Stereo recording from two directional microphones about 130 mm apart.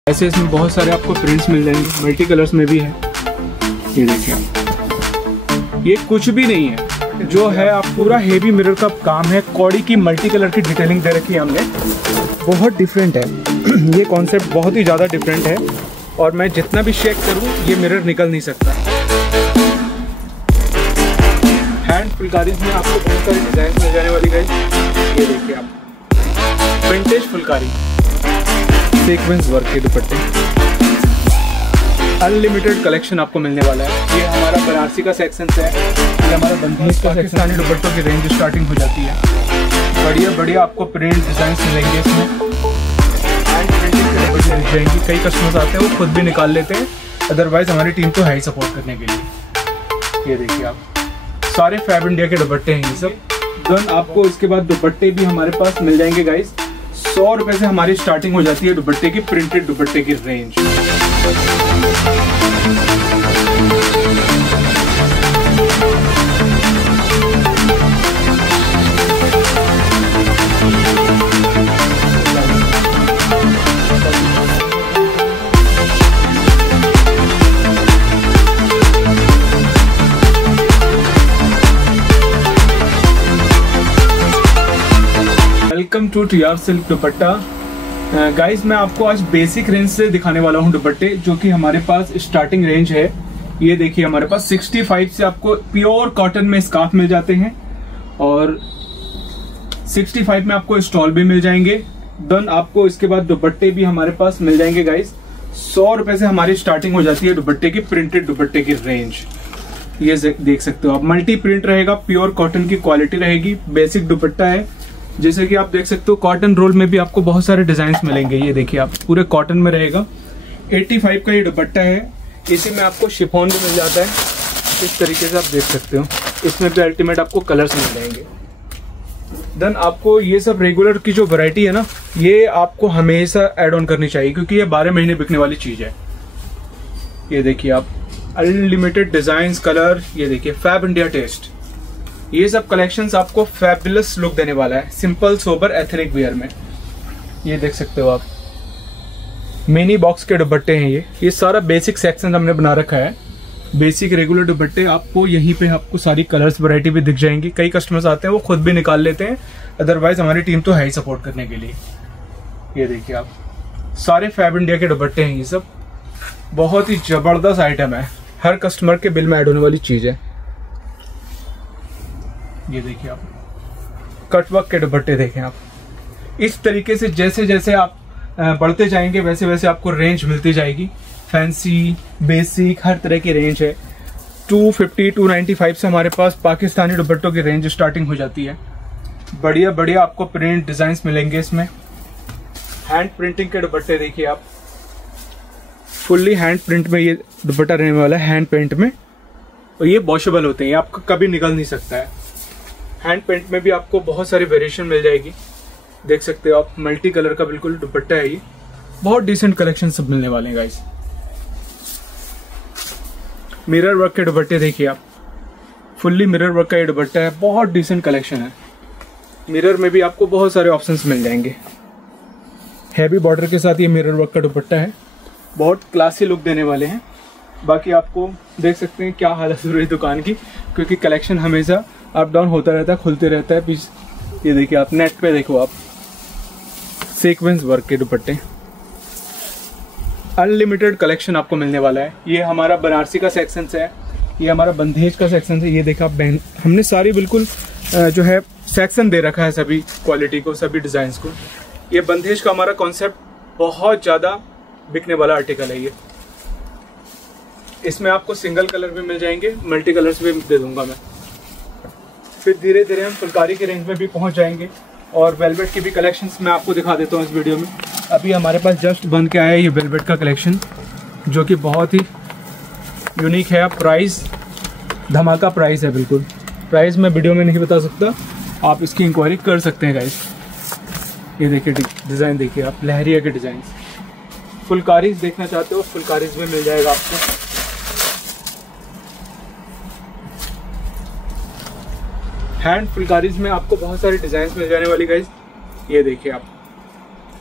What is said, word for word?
ऐसे इसमें बहुत सारे आपको प्रिंट्स मिल जाएंगे, मल्टी कलर्स में भी है। ये देखिए, ये कुछ भी नहीं है, जो है आप पूरा हेवी मिरर का काम है। कॉडी की मल्टी कलर की डिटेलिंग दे रखी है हमने, बहुत डिफरेंट है ये कॉन्सेप्ट, बहुत ही ज़्यादा डिफरेंट है। और मैं जितना भी शेक करूँ ये मिरर निकल नहीं सकता। हैंड फुलकारीज में आपको बहुत सारी डिज़ाइन मिल जाने वाली है। ये देखिए आप, विंटेज फुलकारी सीक्वेंस वर्क के दुपट्टे, अनलिमिटेड कलेक्शन आपको मिलने वाला है। ये हमारा बनारसी का सेक्शन है, ये हमारा बंधनीज का पाकिस्तानी दुपट्टों की रेंज स्टार्टिंग हो जाती है। बढ़िया बढ़िया आपको प्रिंट डिज़ाइन मिलेंगे इसमें, हैंड प्रिंटिंग के दुपट्टे दिख जाएंगी। कई कस्टमर्स आते हैं वो खुद भी निकाल लेते हैं, अदरवाइज हमारी टीम तो है ही सपोर्ट करने के लिए। ये देखिए आप, सारे फैब इंडिया के दुपट्टे हैं ये सब। देन आपको इसके बाद दुपट्टे भी हमारे पास मिल जाएंगे गाइस। सौ रुपए से हमारी स्टार्टिंग हो जाती है दुपट्टे की, प्रिंटेड दुपट्टे की range. Welcome to TR silk dupatta. Guys मैं आपको आज बेसिक रेंज से दिखाने वाला हूं दुपट्टे, जो कि हमारे पास स्टार्टिंग रेंज है। ये देखिए हमारे पास पैंसठ से आपको प्योर कॉटन में स्कार्फ मिल जाते हैं, और पैंसठ में आपको स्टॉल भी मिल जाएंगे। देन आपको इसके बाद दुपट्टे भी हमारे पास मिल जाएंगे गाइस। सौ रुपए से हमारी स्टार्टिंग हो जाती है दुपट्टे की, प्रिंटेड दुपट्टे की रेंज। ये देख सकते हो आप, मल्टी प्रिंट रहेगा, प्योर कॉटन की क्वालिटी रहेगी, बेसिक दुपट्टा है। जैसे कि आप देख सकते हो कॉटन रोल में भी आपको बहुत सारे डिजाइन मिलेंगे। ये देखिए आप, पूरे कॉटन में रहेगा। पचासी का ये दुपट्टा है, इसी में आपको शिफॉन भी मिल जाता है। इस तरीके से आप देख सकते हो, इसमें भी अल्टीमेट आपको कलर्स मिल जाएंगे। देन आपको ये सब रेगुलर की जो वैरायटी है ना, ये आपको हमेशा ऐड ऑन करनी चाहिए, क्योंकि ये बारह महीने बिकने वाली चीज है। ये देखिए आप, अनलिमिटेड डिजाइन, कलर। ये देखिए फैब इंडिया टेस्ट, ये सब कलेक्शंस आपको फैबुलस लुक देने वाला है, सिंपल सोबर एथनिक वियर में। ये देख सकते हो आप, मिनी बॉक्स के दुपट्टे हैं ये ये सारा बेसिक सेक्शन हमने बना रखा है। बेसिक रेगुलर दुपट्टे आपको यहीं पे आपको सारी कलर्स वैरायटी भी दिख जाएंगी। कई कस्टमर्स आते हैं वो खुद भी निकाल लेते हैं, अदरवाइज हमारी टीम तो है ही सपोर्ट करने के लिए। ये देखिए आप, सारे फैब इंडिया के दुपट्टे हैं ये सब, बहुत ही जबरदस्त आइटम है, हर कस्टमर के बिल में ऐड होने वाली चीज है। ये देखिए आप, कटवर्क के दुपट्टे देखें आप। इस तरीके से जैसे जैसे आप बढ़ते जाएंगे वैसे वैसे आपको रेंज मिलती जाएगी। फैंसी, बेसिक, हर तरह की रेंज है। दो सौ पचास, दो सौ पचानवे से हमारे पास पाकिस्तानी दुपट्टों की रेंज स्टार्टिंग हो जाती है। बढ़िया बढ़िया आपको प्रिंट डिजाइन्स मिलेंगे इसमें। हैंड प्रिंटिंग के दुपट्टे देखिए आप, फुल्ली हैंड प्रिंट में ये दुपट्टा रहने वाला है, हैंड पेंट में। और ये वॉशेबल होते हैं, ये आपका कभी निकल नहीं सकता है। हैंड पेंट में भी आपको बहुत सारी वेरिएशन मिल जाएगी, देख सकते हो आप, मल्टी कलर का बिल्कुल दुपट्टा है ये। बहुत डिसेंट कलेक्शन सब मिलने वाले हैं गाइस। मिरर वर्क के दुपट्टे देखिए आप, फुल्ली मिरर वर्क का ये दुपट्टा है, बहुत डिसेंट कलेक्शन है। मिरर में भी आपको बहुत सारे ऑप्शंस मिल जाएंगे। हैवी बॉर्डर के साथ ये मिरर वर्क का दुपट्टा है, बहुत क्लासी लुक देने वाले हैं। बाकी आपको देख सकते हैं क्या हालत हो रही है दुकान की, क्योंकि कलेक्शन हमेशा अप डाउन होता रहता है, खुलते रहता है पीस। ये देखिए आप, नेट पे देखो आप, सीक्वेंस वर्क के दुपट्टे, अनलिमिटेड कलेक्शन आपको मिलने वाला है। ये हमारा बनारसी का सेक्शन है, ये हमारा बंधेज का सेक्शन है। ये देखा आप, हमने सारी बिल्कुल जो है सेक्शन दे रखा है सभी क्वालिटी को, सभी डिजाइन को। ये बंधेज का हमारा कॉन्सेप्ट बहुत ज्यादा बिकने वाला आर्टिकल है ये। इसमें आपको सिंगल कलर भी मिल जाएंगे, मल्टी कलर्स भी दे दूंगा मैं। फिर धीरे धीरे हम फुलकारी की रेंज में भी पहुंच जाएंगे, और वेलवेट की भी कलेक्शंस मैं आपको दिखा देता हूं इस वीडियो में। अभी हमारे पास जस्ट बन के आया है ये वेलवेट का कलेक्शन, जो कि बहुत ही यूनिक है। प्राइस धमाका प्राइस है बिल्कुल। प्राइस मैं वीडियो में नहीं बता सकता, आप इसकी इंक्वायरी कर सकते हैं गाइस। ये देखिए डिज़ाइन देखिए आप, लहरिया के डिज़ाइन। फुलकारीज देखना चाहते हो, फुलकारीज में मिल जाएगा आपको। हैंड फुलकारीज में आपको बहुत सारे डिजाइन मिल जाने वाली गाइस। ये देखिए आप,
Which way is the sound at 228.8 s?
Centre (ahead or behind).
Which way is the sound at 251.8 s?
Centre (ahead or behind).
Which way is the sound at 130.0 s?
30° left (ahead or behind).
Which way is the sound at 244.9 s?
80° left.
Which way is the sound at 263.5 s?
Centre (ahead or behind).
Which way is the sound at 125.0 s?
5° left (ahead or behind).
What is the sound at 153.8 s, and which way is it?
Speech, 80° right.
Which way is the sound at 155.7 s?
75° right (ahead or behind).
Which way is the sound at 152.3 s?
20° right (ahead or behind).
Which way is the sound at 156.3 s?
25° right (ahead or behind).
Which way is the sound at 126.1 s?
5° left (ahead or behind).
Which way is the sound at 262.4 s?
15° left (ahead or behind).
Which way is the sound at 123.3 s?
35° left (ahead or behind).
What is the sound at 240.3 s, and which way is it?
Speech, 5° left (ahead or behind).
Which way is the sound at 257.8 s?
5° left (ahead or behind).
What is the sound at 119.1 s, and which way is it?
Speech, 5° left (ahead or behind).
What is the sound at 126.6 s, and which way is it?
Speech, 15° right (ahead or behind).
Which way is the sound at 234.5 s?
15° right (ahead or behind).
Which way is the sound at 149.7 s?
Centre (ahead or behind).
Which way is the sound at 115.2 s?
20° right (ahead or behind).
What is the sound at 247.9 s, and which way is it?
Speech, 20° left (ahead or behind).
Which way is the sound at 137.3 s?
5° left (ahead or behind).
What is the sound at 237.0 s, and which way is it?
Speech, 10° right (ahead or behind).